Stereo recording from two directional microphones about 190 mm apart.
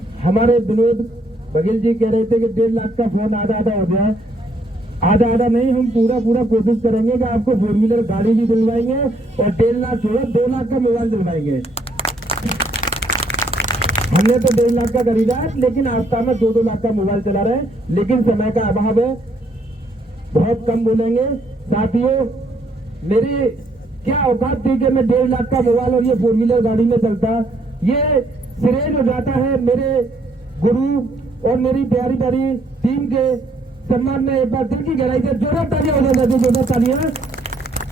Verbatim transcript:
हमारे विनोद बघेल जी कह रहे थे कि डेढ़ लाख का फोन आधा आधा हो गया। आधा आधा नहीं, हम पूरा पूरा कोशिश करेंगे कि आपको फोर व्हीलर गाड़ी भी दिलवाएंगे और डेढ़ लाख छोड़ो दो लाख का मोबाइल दिलवाएंगे। हमने तो डेढ़ लाख का खरीदा है, लेकिन आस्था में दो दो लाख का मोबाइल चला रहे हैं, लेकिन समय का अभाव है, बहुत कम बोलेंगे। साथियों, मेरी क्या औकात थी कि मैं डेढ़ लाख का मोबाइल और ये फोर व्हीलर गाड़ी में चलता। ये श्रेय हो जाता है मेरे गुरु और मेरी प्यारी प्यारी टीम के सम्मान में। एक बार दिल की गहराई से जोरदार तालियां हो जाती है, जोरदार तालियां।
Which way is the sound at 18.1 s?
40° left (ahead or behind).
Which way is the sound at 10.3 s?
35° right (ahead or behind).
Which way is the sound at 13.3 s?
85° left.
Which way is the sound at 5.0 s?
40° right (ahead or behind).